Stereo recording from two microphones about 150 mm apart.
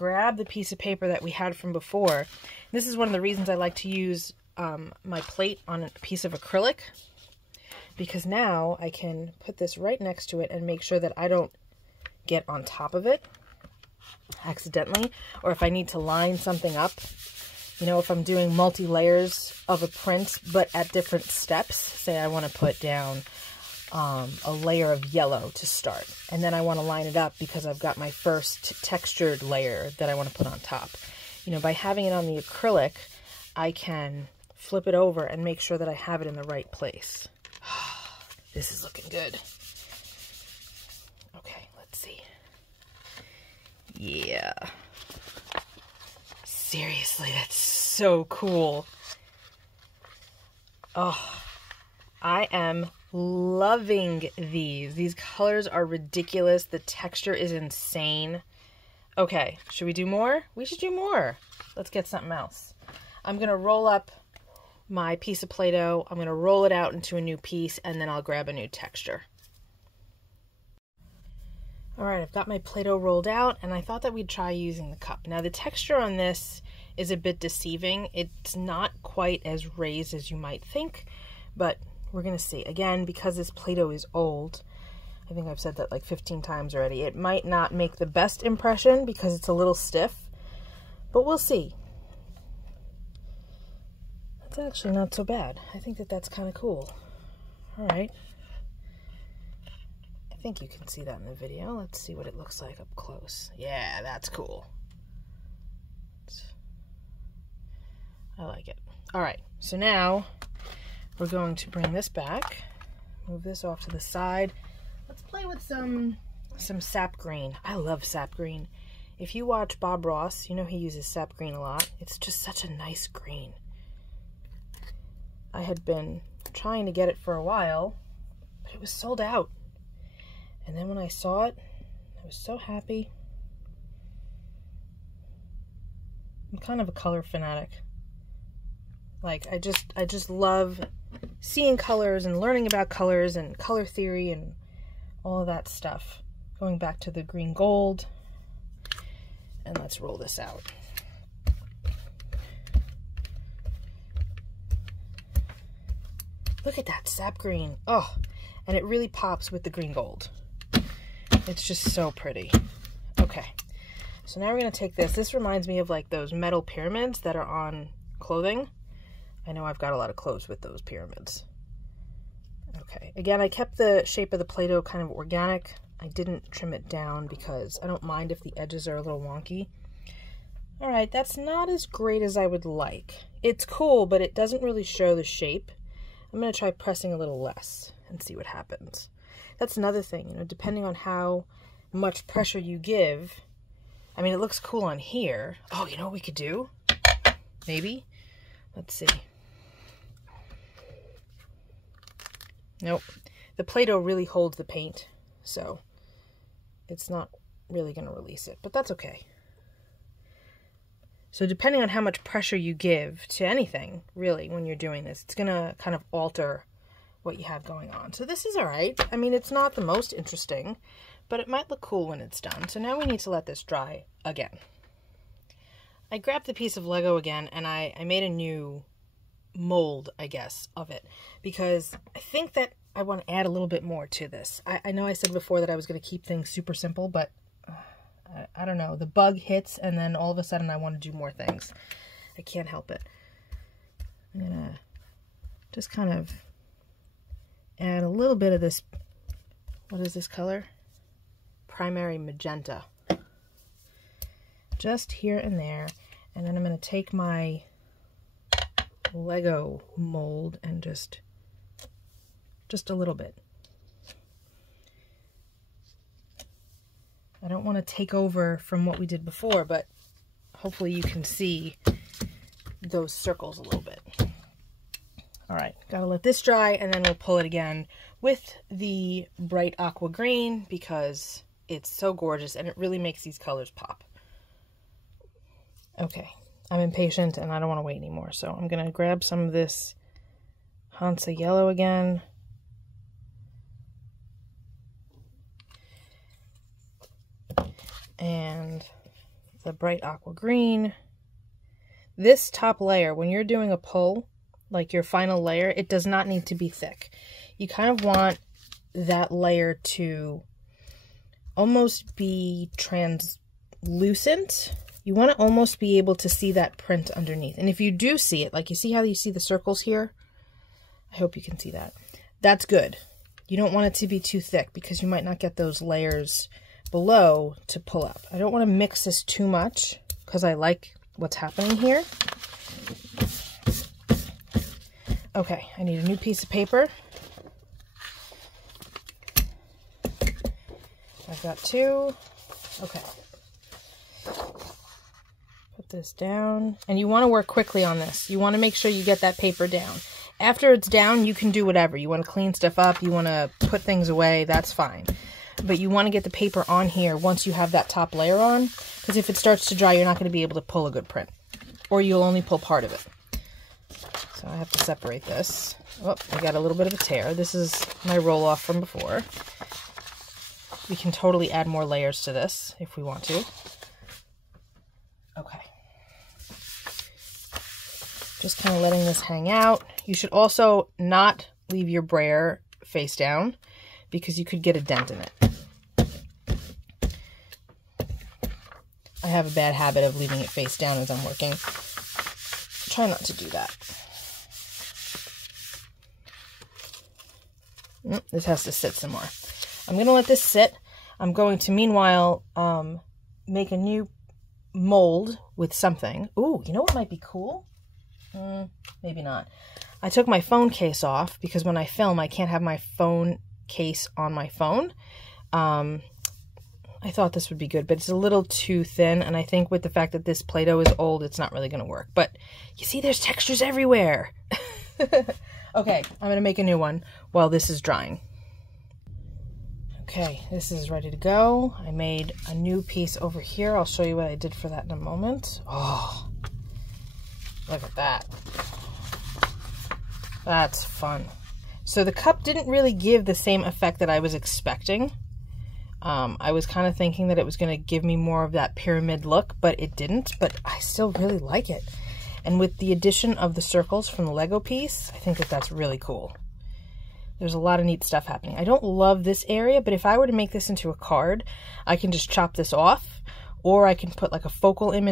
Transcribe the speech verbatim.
grab the piece of paper that we had from before. This is one of the reasons I like to use um, my plate on a piece of acrylic, because now I can put this right next to it and make sure that I don't get on top of it accidentally, or if I need to line something up, you know, if I'm doing multi-layers of a print but at different steps. Say I want to put down um, a layer of yellow to start, and then I want to line it up because I've got my first textured layer that I want to put on top. You know, by having it on the acrylic, I can flip it over and make sure that I have it in the right place. This is looking good. Okay, let's see. Yeah. Seriously, that's so cool. Oh, I am loving these. These colors are ridiculous. The texture is insane. Okay, should we do more? We should do more. Let's get something else. I'm going to roll up my piece of Play-Doh. I'm going to roll it out into a new piece, and then I'll grab a new texture. All right, I've got my Play-Doh rolled out, and I thought that we'd try using the cup. Now, the texture on this is a bit deceiving. It's not quite as raised as you might think, but we're going to see. Again, because this Play-Doh is old, I think I've said that like fifteen times already, it might not make the best impression because it's a little stiff, but we'll see. It's actually not so bad. I think that that's kind of cool. All right. I think you can see that in the video. Let's see what it looks like up close. Yeah, that's cool. I like it. All right, so now we're going to bring this back, move this off to the side. Let's play with some some sap green. I love sap green. If you watch Bob Ross, you know he uses sap green a lot. It's just such a nice green. I had been trying to get it for a while, but it was sold out. And then when I saw it, I was so happy. I'm kind of a color fanatic. Like, I just, I just love seeing colors and learning about colors and color theory and all of that stuff. Going back to the green gold. And let's roll this out. Look at that sap green. Oh, and it really pops with the green gold. It's just so pretty. Okay, so now we're going to take this. This reminds me of like those metal pyramids that are on clothing. I know I've got a lot of clothes with those pyramids. Okay, again, I kept the shape of the Play-Doh kind of organic. I didn't trim it down because I don't mind if the edges are a little wonky. All right, that's not as great as I would like. It's cool, but it doesn't really show the shape. I'm going to try pressing a little less and see what happens. That's another thing, you know, depending on how much pressure you give. I mean, it looks cool on here. Oh, you know what we could do? Maybe? Let's see. Nope. The Play-Doh really holds the paint, so it's not really going to release it, but that's okay. So depending on how much pressure you give to anything, really, when you're doing this, it's going to kind of alter what you have going on. So this is all right. I mean, it's not the most interesting, but it might look cool when it's done. So now we need to let this dry again. I grabbed the piece of Lego again, and I, I made a new mold, I guess, of it, because I think that I want to add a little bit more to this. I, I know I said before that I was going to keep things super simple, but uh, I, I don't know. The bug hits, and then all of a sudden I want to do more things. I can't help it. I'm going to just kind of and a little bit of this, what is this color? Primary magenta. Just here and there. And then I'm going to take my Lego mold and just, just a little bit. I don't want to take over from what we did before, but hopefully you can see those circles a little bit. All right, gotta let this dry, and then we'll pull it again with the bright aqua green because it's so gorgeous and it really makes these colors pop. Okay, I'm impatient and I don't want to wait anymore, so I'm gonna grab some of this Hansa yellow again. And the bright aqua green. This top layer, when you're doing a pull, like your final layer, it does not need to be thick. You kind of want that layer to almost be translucent. You want to almost be able to see that print underneath. And if you do see it, like you see how you see the circles here? I hope you can see that. That's good. You don't want it to be too thick because you might not get those layers below to pull up. I don't want to mix this too much because I like what's happening here. Okay, I need a new piece of paper. I've got two. Okay. Put this down. And you want to work quickly on this. You want to make sure you get that paper down. After it's down, you can do whatever. You want to clean stuff up, you want to put things away, that's fine. But you want to get the paper on here once you have that top layer on, because if it starts to dry, you're not going to be able to pull a good print, or you'll only pull part of it. So I have to separate this. Oh, I got a little bit of a tear. This is my roll off from before. We can totally add more layers to this if we want to. Okay. Just kind of letting this hang out. You should also not leave your brayer face down because you could get a dent in it. I have a bad habit of leaving it face down as I'm working. Try not to do that. This has to sit some more. I'm going to let this sit. I'm going to, meanwhile, um, make a new mold with something. Ooh, you know what might be cool? Mm, maybe not. I took my phone case off because when I film, I can't have my phone case on my phone. Um, I thought this would be good, but it's a little too thin, and I think with the fact that this Play-Doh is old, it's not really going to work. But you see, there's textures everywhere. Okay, I'm going to make a new one while this is drying. Okay, this is ready to go. I made a new piece over here. I'll show you what I did for that in a moment. Oh, look at that. That's fun. So the cup didn't really give the same effect that I was expecting. Um, I was kind of thinking that it was going to give me more of that pyramid look, but it didn't. But I still really like it. And with the addition of the circles from the Lego piece, I think that that's really cool. There's a lot of neat stuff happening. I don't love this area, but if I were to make this into a card, I can just chop this off, or I can put like a focal image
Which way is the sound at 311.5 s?
70° left (ahead or behind).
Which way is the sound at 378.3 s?
65° left (ahead or behind).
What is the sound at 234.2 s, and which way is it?
Speech, 15° left (ahead or behind).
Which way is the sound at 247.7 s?
60° left (ahead or behind).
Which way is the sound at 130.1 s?
35° left (ahead or behind).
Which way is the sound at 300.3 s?
10° right (ahead or behind).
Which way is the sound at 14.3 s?
20° left (ahead or behind).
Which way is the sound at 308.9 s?
35° left (ahead or behind).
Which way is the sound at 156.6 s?
40° left (ahead or behind).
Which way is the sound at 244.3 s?
90° left.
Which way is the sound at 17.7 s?
15° left (ahead or behind).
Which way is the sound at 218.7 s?
30° left (ahead or behind).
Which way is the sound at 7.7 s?
10° left (ahead or behind).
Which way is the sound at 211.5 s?
20° left (ahead or behind).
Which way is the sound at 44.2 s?
10° right (ahead or behind).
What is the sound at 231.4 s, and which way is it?
Speech, 50° left (ahead or behind).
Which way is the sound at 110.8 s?
Centre (ahead or behind).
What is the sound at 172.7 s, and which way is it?
Speech, 20° left (ahead or behind).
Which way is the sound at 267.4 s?
75° left (ahead or behind).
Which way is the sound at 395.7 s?
5° left (ahead or behind).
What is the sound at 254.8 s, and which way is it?
Speech, 75° left (ahead or behind).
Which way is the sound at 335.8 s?
10° right (ahead or behind).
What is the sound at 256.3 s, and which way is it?
Speech, 60° left (ahead or behind).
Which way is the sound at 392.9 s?
30° left (ahead or behind).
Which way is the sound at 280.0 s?
Centre (ahead or behind).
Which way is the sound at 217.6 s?
50° left (ahead or behind).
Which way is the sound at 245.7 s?
70° left (ahead or behind).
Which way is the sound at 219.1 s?
20° left (ahead or behind).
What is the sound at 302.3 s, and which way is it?
Speech, 15° right (ahead or behind).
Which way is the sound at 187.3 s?
20° left (ahead or behind).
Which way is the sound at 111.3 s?
Centre (ahead or behind).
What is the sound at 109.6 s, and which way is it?
Speech, 15° right (ahead or behind).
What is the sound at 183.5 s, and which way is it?
Speech, 45° left (ahead or behind).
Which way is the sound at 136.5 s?
50° left (ahead or behind).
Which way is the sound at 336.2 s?
40° right (ahead or behind).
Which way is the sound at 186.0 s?
35° left (ahead or behind).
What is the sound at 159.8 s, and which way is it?
Speech, centre (ahead or behind).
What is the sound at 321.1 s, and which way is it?
Speech, 45° left (ahead or behind).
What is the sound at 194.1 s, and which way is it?
Speech, 15° left (ahead or behind).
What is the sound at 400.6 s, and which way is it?
Speech, 35° left (ahead or behind).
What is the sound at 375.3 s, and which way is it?
Speech, 30° left (ahead or behind).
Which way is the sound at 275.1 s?
80° left.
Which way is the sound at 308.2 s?
10° right (ahead or behind).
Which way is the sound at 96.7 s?
45° left (ahead or behind).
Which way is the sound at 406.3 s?
20° left (ahead or behind).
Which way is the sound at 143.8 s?
30° left (ahead or behind).